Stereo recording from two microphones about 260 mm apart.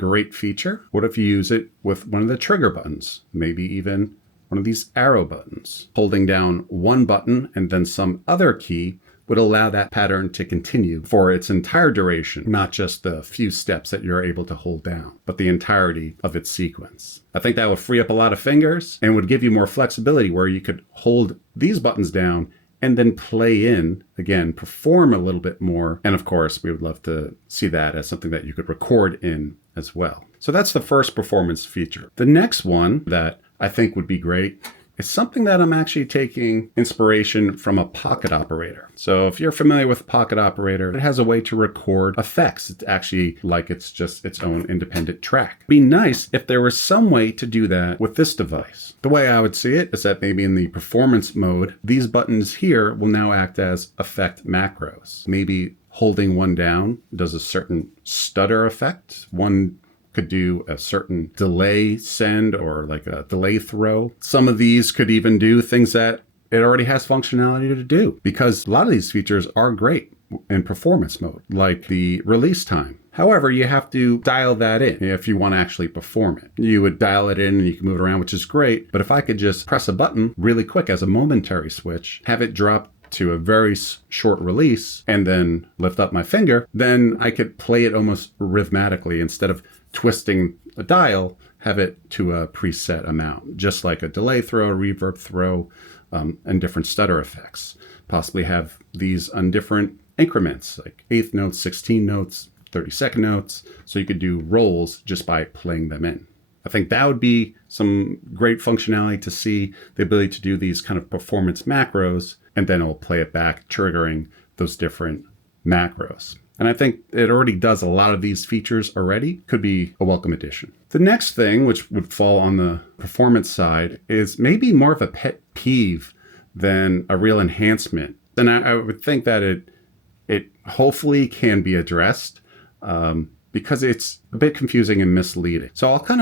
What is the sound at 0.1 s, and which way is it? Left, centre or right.
Speech, centre.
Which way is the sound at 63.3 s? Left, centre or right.
Left.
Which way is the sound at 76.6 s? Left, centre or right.
Centre.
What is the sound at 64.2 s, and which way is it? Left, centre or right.
Speech, centre.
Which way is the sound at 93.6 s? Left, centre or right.
Centre.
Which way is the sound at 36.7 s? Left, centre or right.
Centre.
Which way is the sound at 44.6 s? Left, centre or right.
Centre.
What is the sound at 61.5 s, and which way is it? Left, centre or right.
Speech, centre.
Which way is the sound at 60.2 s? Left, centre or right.
Centre.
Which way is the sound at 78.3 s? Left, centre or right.
Centre.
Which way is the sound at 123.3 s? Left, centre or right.
Centre.